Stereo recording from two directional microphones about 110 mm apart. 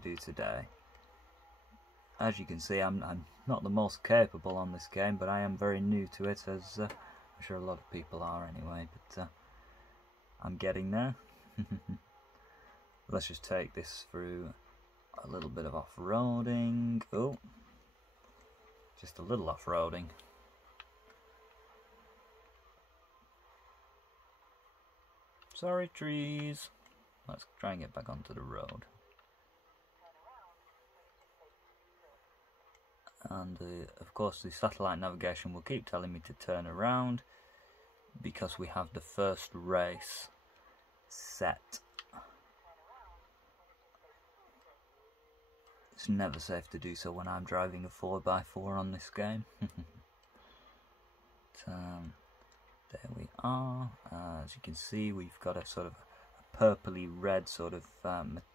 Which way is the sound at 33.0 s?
20° right (ahead or behind).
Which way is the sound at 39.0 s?
20° right (ahead or behind).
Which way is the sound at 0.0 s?
30° right (ahead or behind).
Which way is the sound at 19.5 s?
20° right (ahead or behind).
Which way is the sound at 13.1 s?
30° right (ahead or behind).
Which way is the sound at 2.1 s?
30° right (ahead or behind).